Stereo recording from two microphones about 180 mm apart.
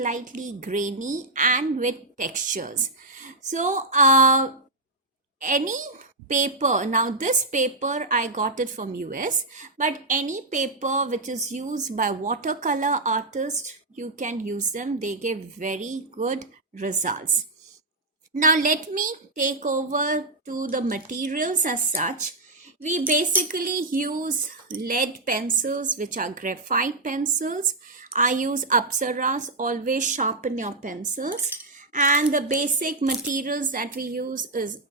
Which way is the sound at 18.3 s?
45° right (ahead or behind).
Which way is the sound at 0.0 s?
45° right (ahead or behind).